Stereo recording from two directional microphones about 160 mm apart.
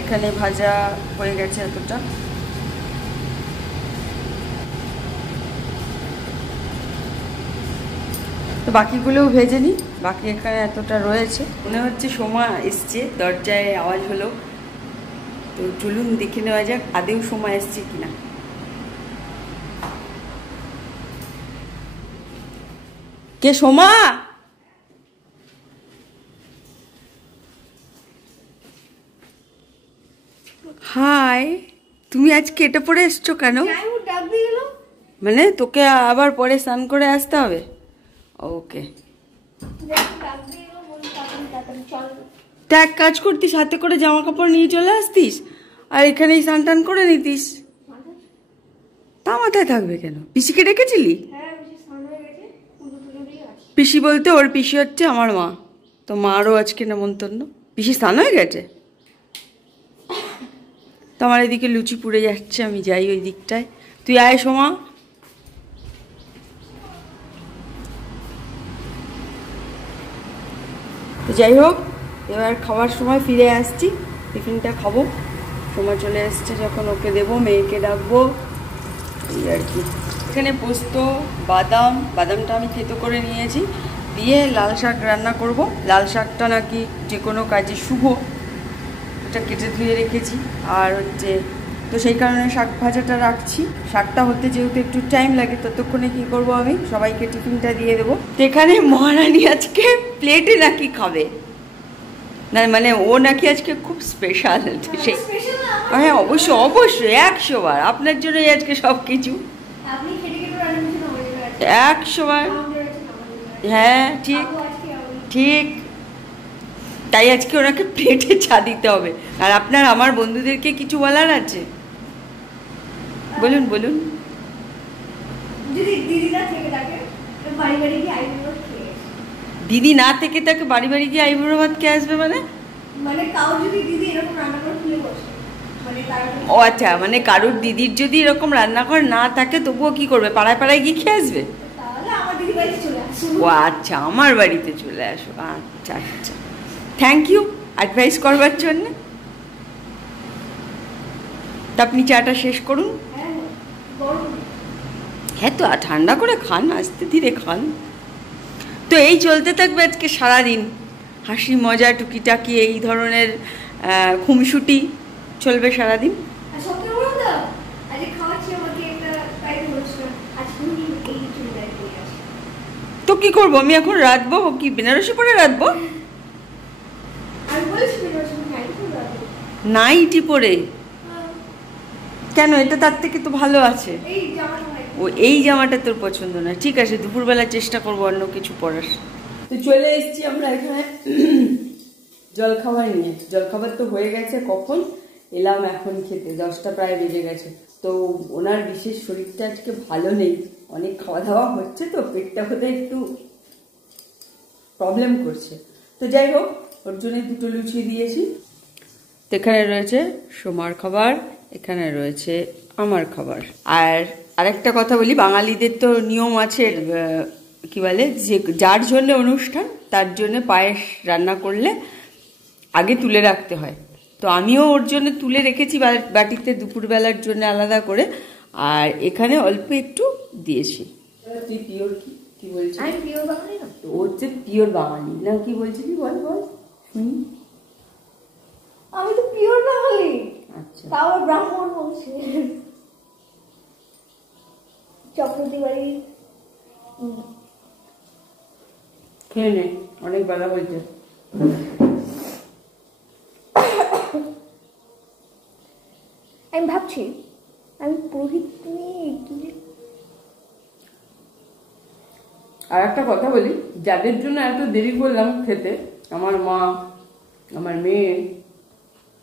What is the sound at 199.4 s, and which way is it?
A woman's voice, 20° left (ahead or behind).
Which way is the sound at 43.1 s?
40° left (ahead or behind).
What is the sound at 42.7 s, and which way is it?
Speech, 20° left (ahead or behind).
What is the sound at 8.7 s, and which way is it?
A woman's voice, 5° left (ahead or behind).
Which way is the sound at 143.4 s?
10° left (ahead or behind).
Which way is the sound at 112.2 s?
5° left (ahead or behind).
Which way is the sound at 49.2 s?
15° left (ahead or behind).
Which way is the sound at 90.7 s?
Centre (ahead or behind).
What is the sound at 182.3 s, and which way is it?
A woman's voice, 15° left (ahead or behind).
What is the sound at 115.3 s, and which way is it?
A woman's voice, 5° left (ahead or behind).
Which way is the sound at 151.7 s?
10° left (ahead or behind).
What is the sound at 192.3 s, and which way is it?
A woman's voice, 20° left (ahead or behind).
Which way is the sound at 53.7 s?
10° left (ahead or behind).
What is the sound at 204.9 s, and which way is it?
Speech, 20° left (ahead or behind).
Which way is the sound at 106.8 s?
10° left (ahead or behind).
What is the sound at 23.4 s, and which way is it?
A woman's voice, 25° left (ahead or behind).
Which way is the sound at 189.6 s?
20° left (ahead or behind).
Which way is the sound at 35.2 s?
15° left (ahead or behind).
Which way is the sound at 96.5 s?
Centre (ahead or behind).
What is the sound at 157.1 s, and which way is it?
Speech, 10° left (ahead or behind).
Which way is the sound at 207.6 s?
20° left (ahead or behind).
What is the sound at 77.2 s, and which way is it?
Speech, 5° right (ahead or behind).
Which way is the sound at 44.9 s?
35° left (ahead or behind).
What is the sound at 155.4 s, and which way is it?
A woman's voice, 10° left (ahead or behind).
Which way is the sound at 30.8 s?
5° left (ahead or behind).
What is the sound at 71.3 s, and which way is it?
A woman's voice, centre (ahead or behind).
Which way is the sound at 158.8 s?
Centre (ahead or behind).